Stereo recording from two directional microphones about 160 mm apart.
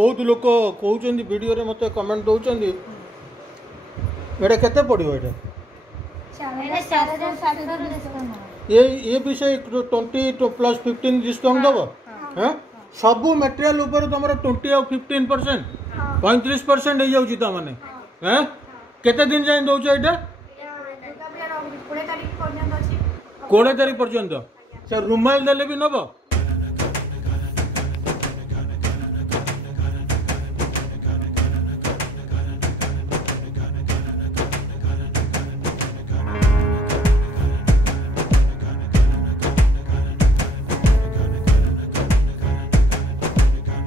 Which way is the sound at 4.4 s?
15° right (ahead or behind).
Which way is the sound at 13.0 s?
25° right (ahead or behind).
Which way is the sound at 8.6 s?
10° right (ahead or behind).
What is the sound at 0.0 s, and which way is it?
Speech, 10° right (ahead or behind).